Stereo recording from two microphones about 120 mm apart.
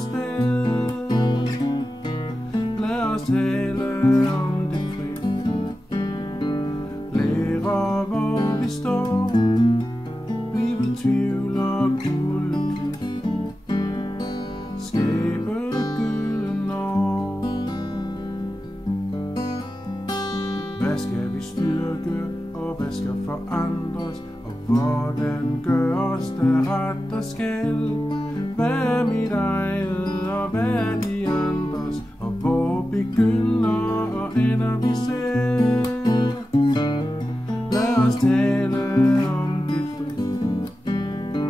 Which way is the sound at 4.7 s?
40° left (ahead or behind).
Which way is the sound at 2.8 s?
5° left (ahead or behind).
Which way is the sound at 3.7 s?
25° left (ahead or behind).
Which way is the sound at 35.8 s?
35° left (ahead or behind).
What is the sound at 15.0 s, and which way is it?
Music, 35° left (ahead or behind).